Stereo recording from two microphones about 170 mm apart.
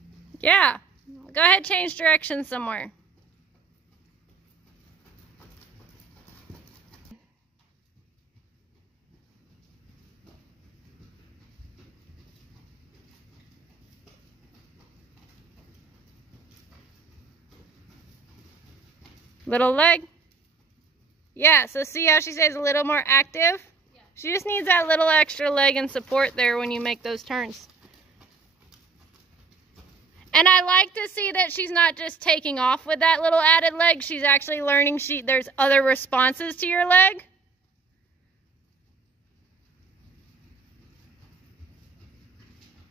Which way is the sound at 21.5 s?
15° left (ahead or behind).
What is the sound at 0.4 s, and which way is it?
A woman's voice, 5° left (ahead or behind).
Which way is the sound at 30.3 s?
5° left (ahead or behind).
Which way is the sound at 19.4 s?
10° left (ahead or behind).